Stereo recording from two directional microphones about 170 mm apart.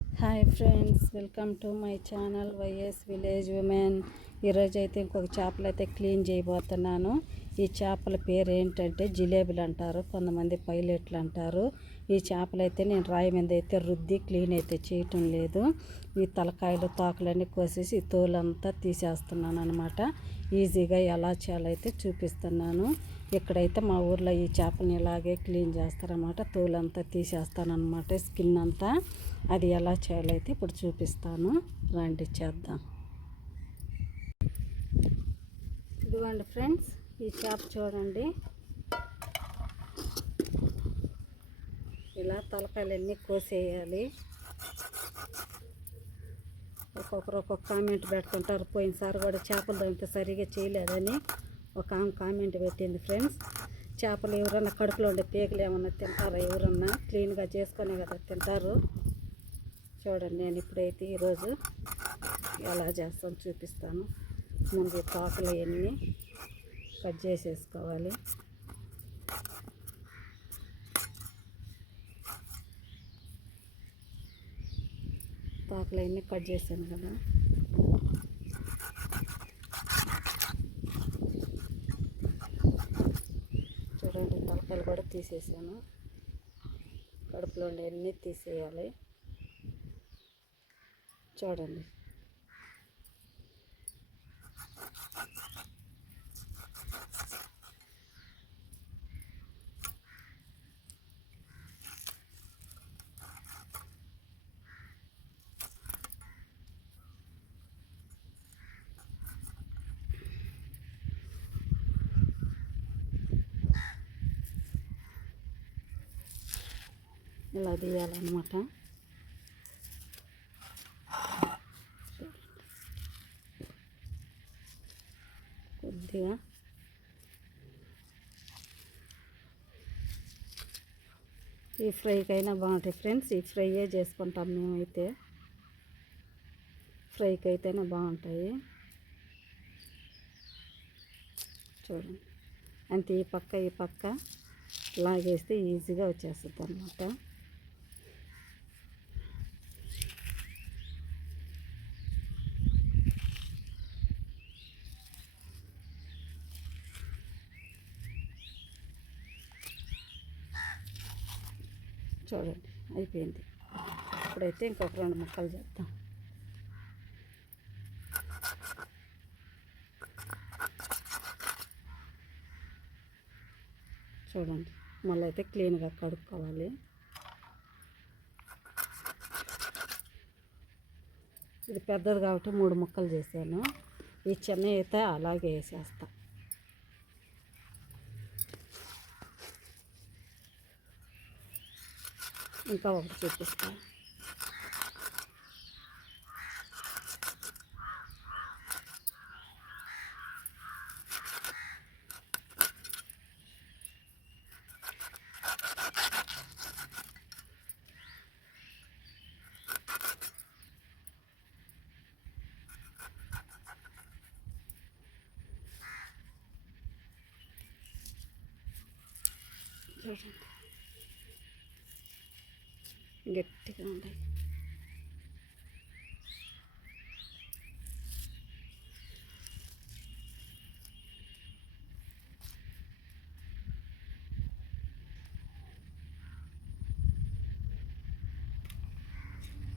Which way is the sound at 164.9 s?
45° right (ahead or behind).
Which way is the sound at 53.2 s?
15° right (ahead or behind).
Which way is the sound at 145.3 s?
40° right (ahead or behind).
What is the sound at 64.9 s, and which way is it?
Speech, 15° right (ahead or behind).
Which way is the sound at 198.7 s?
5° right (ahead or behind).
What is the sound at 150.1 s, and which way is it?
Bird, 5° right (ahead or behind).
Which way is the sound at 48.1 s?
45° right (ahead or behind).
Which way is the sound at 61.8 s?
15° right (ahead or behind).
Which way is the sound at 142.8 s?
40° right (ahead or behind).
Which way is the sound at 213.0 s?
5° right (ahead or behind).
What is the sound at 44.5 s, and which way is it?
Rub, 15° right (ahead or behind).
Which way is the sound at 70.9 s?
15° right (ahead or behind).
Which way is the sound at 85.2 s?
35° right (ahead or behind).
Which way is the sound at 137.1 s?
35° right (ahead or behind).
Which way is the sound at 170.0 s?
Centre (ahead or behind).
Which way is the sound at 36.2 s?
45° right (ahead or behind).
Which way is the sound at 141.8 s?
40° right (ahead or behind).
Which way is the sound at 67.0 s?
40° right (ahead or behind).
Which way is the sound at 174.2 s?
40° right (ahead or behind).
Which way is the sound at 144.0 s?
35° right (ahead or behind).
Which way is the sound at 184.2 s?
35° right (ahead or behind).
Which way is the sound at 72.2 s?
15° right (ahead or behind).